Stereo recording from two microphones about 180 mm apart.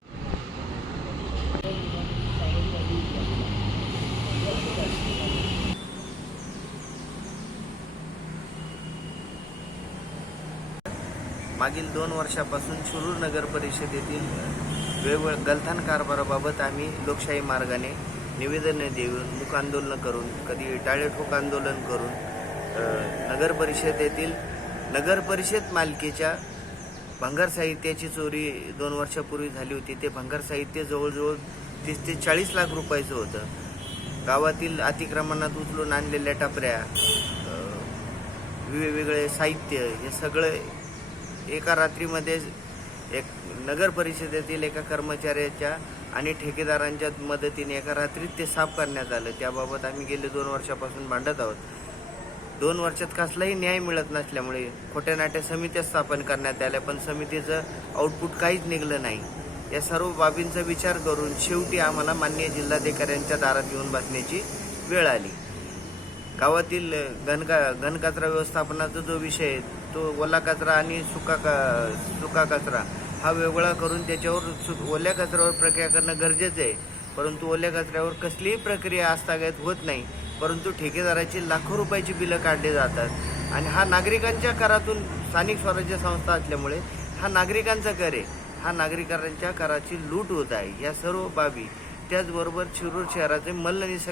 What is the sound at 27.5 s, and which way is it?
Speech, 10° right (ahead or behind).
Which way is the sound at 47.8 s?
10° left (ahead or behind).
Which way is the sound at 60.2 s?
Centre (ahead or behind).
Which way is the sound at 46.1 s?
5° right (ahead or behind).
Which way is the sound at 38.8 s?
5° right (ahead or behind).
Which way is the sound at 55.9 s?
5° left (ahead or behind).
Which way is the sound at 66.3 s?
5° left (ahead or behind).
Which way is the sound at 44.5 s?
10° right (ahead or behind).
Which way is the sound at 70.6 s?
5° left (ahead or behind).